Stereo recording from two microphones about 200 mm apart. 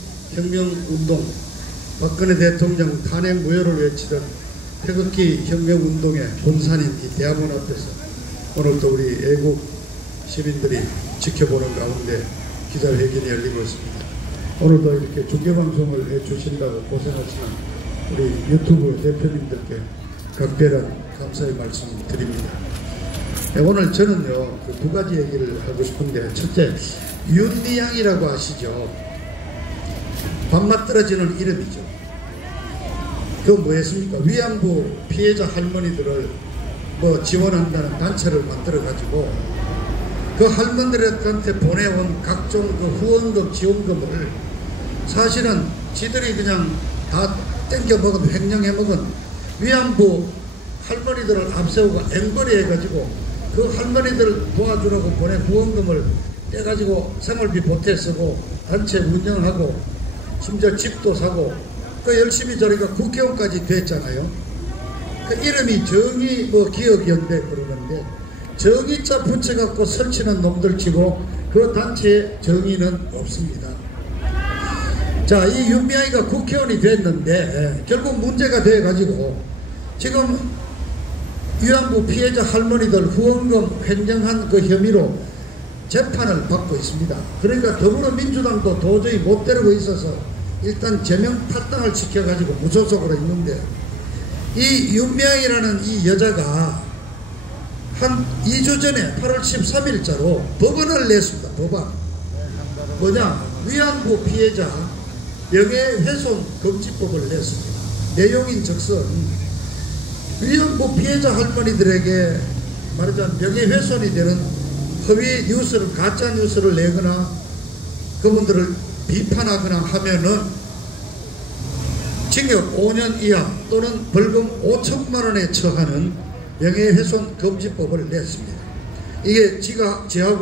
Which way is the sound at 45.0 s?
50° right (ahead or behind).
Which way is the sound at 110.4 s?
50° right (ahead or behind).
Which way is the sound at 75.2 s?
50° right (ahead or behind).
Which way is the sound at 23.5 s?
50° right (ahead or behind).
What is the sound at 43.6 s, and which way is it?
A man's voice, 50° right (ahead or behind).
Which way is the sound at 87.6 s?
50° right (ahead or behind).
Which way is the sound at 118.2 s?
50° right (ahead or behind).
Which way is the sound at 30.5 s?
50° right (ahead or behind).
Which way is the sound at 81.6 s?
50° right (ahead or behind).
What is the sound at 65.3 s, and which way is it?
A man's voice, 50° right (ahead or behind).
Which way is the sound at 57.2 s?
50° right (ahead or behind).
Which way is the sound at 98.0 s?
50° right (ahead or behind).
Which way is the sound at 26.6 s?
50° right (ahead or behind).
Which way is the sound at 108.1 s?
50° right (ahead or behind).